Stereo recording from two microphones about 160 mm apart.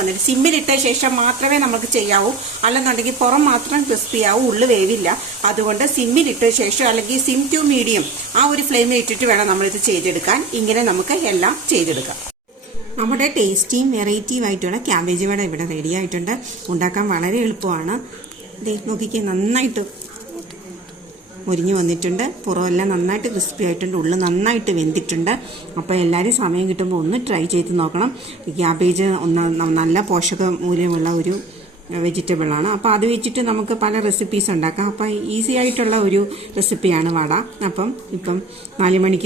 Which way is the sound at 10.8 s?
45° right (ahead or behind).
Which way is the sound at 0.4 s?
45° right (ahead or behind).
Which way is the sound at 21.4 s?
45° right (ahead or behind).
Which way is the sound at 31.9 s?
40° right (ahead or behind).